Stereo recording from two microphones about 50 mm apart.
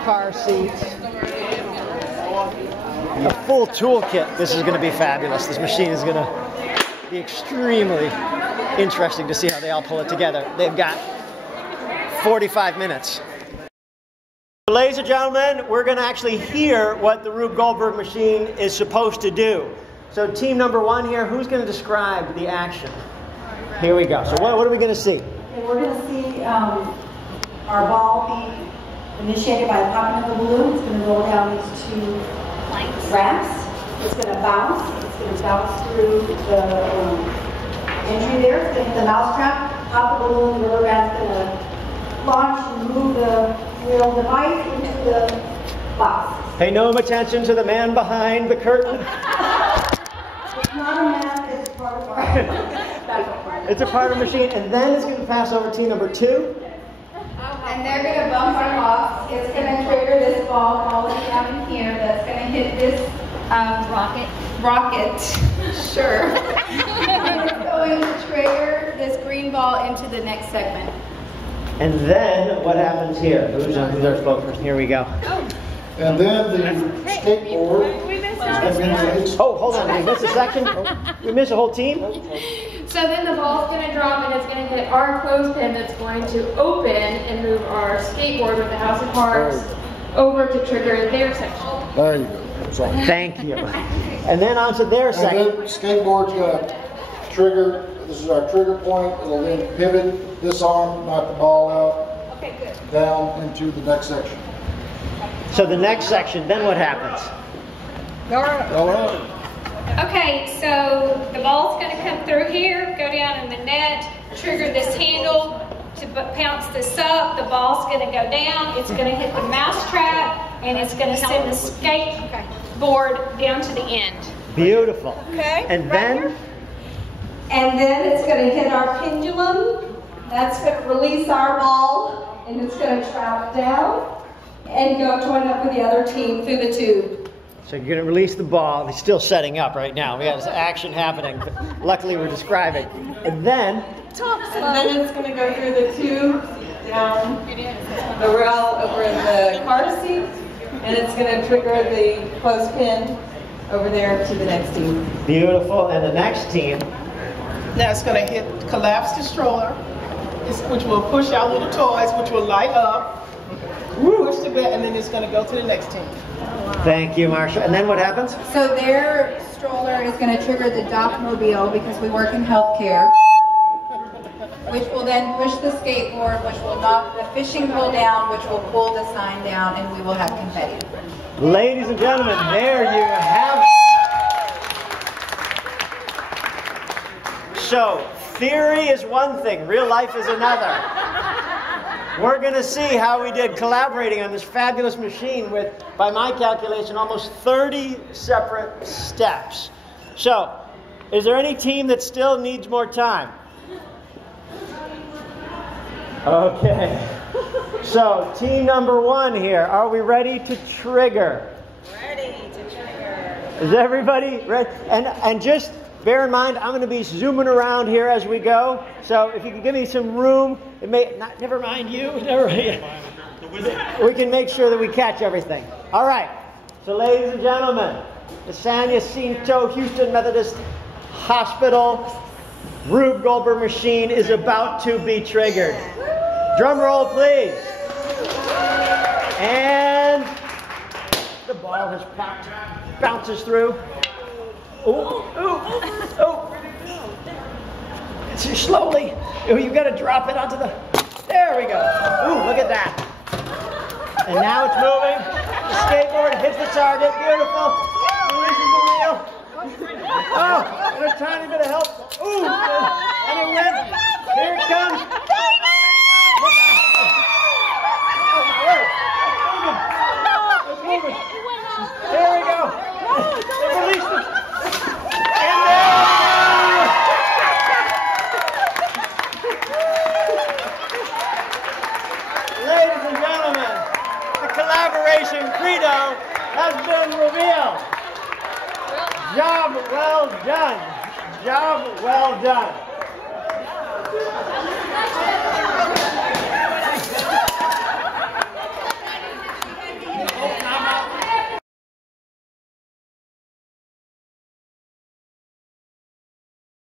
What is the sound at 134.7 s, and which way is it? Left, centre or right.
A woman's voice, left.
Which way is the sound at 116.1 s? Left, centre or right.
Left.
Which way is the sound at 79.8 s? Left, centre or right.
Left.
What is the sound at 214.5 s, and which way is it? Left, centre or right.
A man's voice, right.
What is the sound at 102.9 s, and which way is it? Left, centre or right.
A man's voice, left.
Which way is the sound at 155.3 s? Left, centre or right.
Centre.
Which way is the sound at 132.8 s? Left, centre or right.
Centre.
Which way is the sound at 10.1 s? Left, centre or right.
Centre.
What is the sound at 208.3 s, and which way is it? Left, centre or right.
A man's voice, right.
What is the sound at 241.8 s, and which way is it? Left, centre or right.
Speech, right.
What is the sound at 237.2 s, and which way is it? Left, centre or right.
Speech, centre.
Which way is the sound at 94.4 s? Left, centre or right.
Right.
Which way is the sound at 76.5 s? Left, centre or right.
Left.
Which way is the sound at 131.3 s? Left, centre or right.
Centre.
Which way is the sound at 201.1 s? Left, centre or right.
Right.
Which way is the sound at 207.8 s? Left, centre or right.
Right.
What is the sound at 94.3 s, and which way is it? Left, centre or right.
Speech, right.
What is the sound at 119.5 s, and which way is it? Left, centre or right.
A woman's voice, left.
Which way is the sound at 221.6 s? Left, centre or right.
Right.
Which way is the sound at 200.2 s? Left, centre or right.
Centre.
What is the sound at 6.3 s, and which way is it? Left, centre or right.
Chop, centre.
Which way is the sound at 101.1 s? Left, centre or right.
Left.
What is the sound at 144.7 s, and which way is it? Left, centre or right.
A woman's voice, left.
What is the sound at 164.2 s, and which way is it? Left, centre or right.
A woman's voice, right.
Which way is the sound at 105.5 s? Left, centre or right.
Right.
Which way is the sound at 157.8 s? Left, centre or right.
Centre.